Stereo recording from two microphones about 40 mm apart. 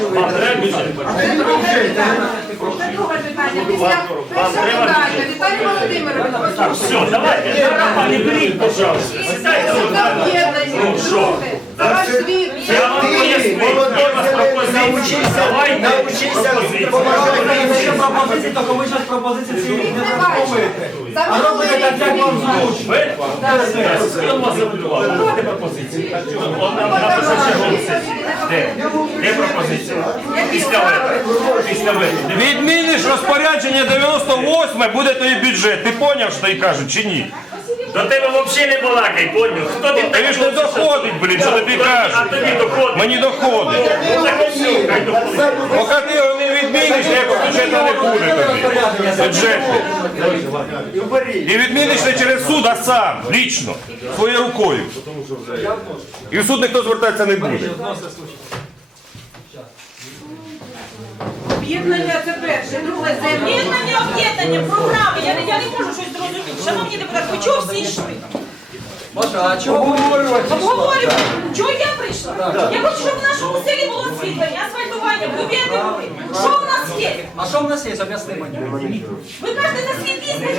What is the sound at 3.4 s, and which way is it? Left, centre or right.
Speech, left.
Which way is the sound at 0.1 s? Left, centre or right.
Centre.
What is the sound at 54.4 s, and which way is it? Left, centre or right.
A man's voice, centre.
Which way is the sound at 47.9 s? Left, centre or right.
Centre.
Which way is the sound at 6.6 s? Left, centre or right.
Centre.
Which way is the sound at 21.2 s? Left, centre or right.
Centre.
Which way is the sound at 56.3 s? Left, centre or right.
Right.